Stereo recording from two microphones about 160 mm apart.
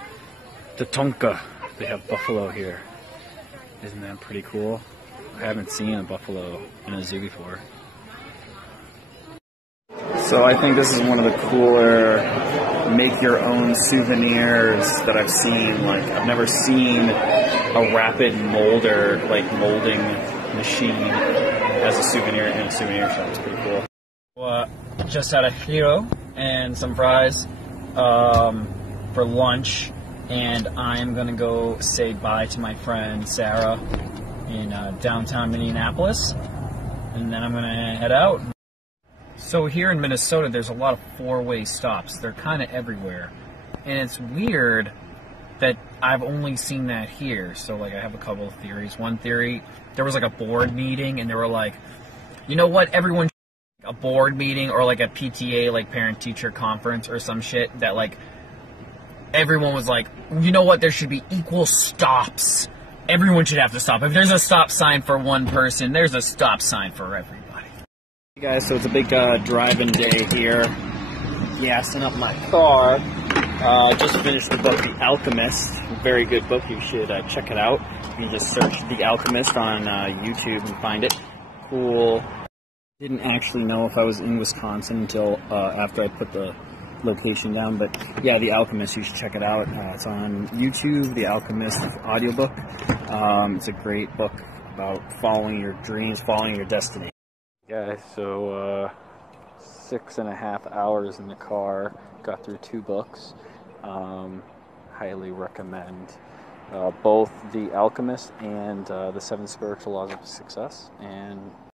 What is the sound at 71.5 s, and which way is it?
Speech, 20° left (ahead or behind).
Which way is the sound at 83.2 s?
20° left (ahead or behind).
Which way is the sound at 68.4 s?
15° left (ahead or behind).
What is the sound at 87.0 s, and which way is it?
Speech, 20° left (ahead or behind).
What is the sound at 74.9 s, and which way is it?
Speech, 15° left (ahead or behind).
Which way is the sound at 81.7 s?
15° left (ahead or behind).